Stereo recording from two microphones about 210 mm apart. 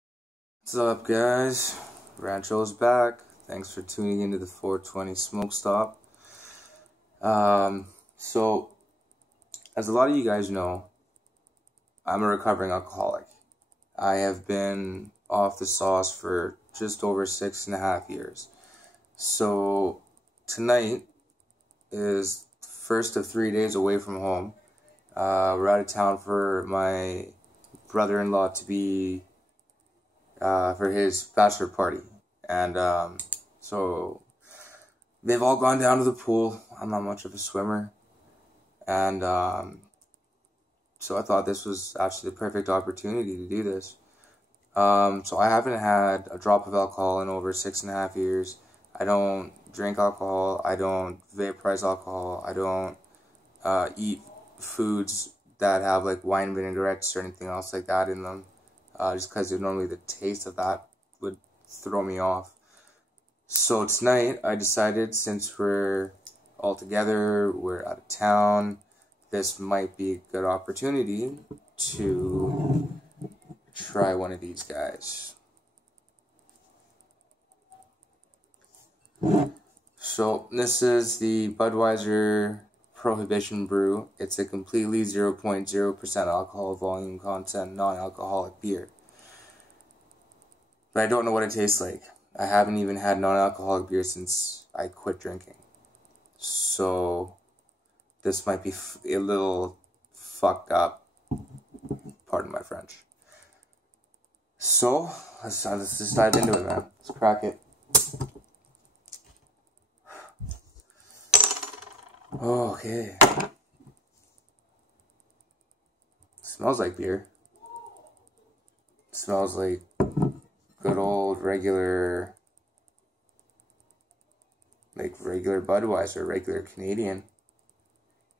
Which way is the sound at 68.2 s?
10° right (ahead or behind).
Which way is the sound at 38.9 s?
10° right (ahead or behind).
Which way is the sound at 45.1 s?
10° left (ahead or behind).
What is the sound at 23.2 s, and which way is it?
Speech, 15° left (ahead or behind).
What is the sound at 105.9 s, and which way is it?
Dishes, 10° right (ahead or behind).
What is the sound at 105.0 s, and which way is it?
Speech, 10° left (ahead or behind).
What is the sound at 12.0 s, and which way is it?
Speech, 10° right (ahead or behind).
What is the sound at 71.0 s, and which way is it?
Speech, 15° left (ahead or behind).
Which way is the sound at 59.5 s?
5° right (ahead or behind).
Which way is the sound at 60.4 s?
5° right (ahead or behind).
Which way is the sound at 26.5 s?
10° right (ahead or behind).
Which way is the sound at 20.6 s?
15° left (ahead or behind).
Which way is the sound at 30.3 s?
5° right (ahead or behind).